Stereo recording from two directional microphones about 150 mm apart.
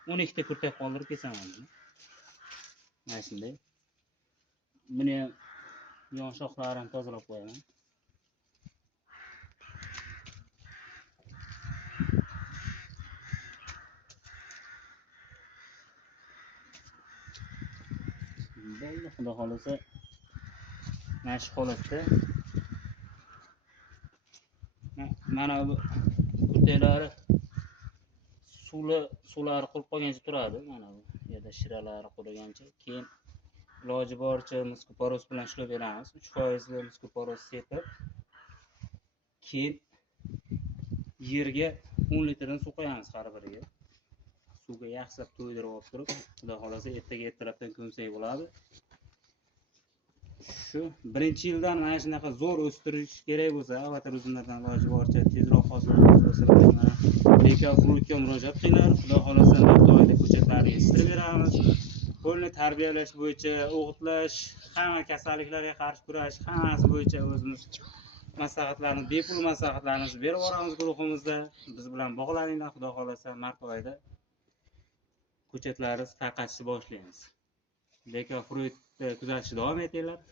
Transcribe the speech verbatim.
o'n ikki ta kurtak qoldirib kesaman buni. Mana shunday. Buni ham yon shoxlarini tozalab qo'yaman. Bo'ldi, xudo xolasa mana shu holatda mana bu kurtaklari suvli suvlari qolib qolgancha turadi. Mana bu yerda shiralari qurigancha. Keyin iloji boricha muskoporos bilan ishlab beramiz. uch foiz li muskoporos sepib, keyin yerga o'n litrdan suv qo'yamiz har biriga. Suvga yaxshilab to'ydirib olib turib, xudo xolasa ertaga ertalabdan ko'msak bo'ladi. Shu birinchi yildan mana shunaqa zo'r o'stirish kerak bo'lsa, avatar uzumlardan iloji boricha tezroq hosil olsa, mana Beka Fruitga murojaat qilinglar. Xudo xolasa bir oyda ko'chatlarni yetishtirib beramiz. Qo'lni tarbiyalash bo'yicha, o'g'itlash, hamma kasalliklarga qarshi kurash, hammasi bo'yicha o'zimiz maslahatlarni, bepul maslahatlarimizni berib boramiz guruhimizda. Biz bilan bog'laninglar, xudo xolasa mart oyida ko'chatlarimizni tarqatishni boshlaymiz. Beka Fruitni kuzatishda davom etinglar.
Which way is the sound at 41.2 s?
35° left (ahead or behind).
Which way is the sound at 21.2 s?
20° left (ahead or behind).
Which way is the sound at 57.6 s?
35° left (ahead or behind).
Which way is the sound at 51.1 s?
40° left (ahead or behind).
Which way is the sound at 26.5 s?
30° left (ahead or behind).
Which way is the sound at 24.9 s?
35° left (ahead or behind).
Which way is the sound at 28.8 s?
35° left (ahead or behind).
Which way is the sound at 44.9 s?
35° left (ahead or behind).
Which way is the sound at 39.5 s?
35° left (ahead or behind).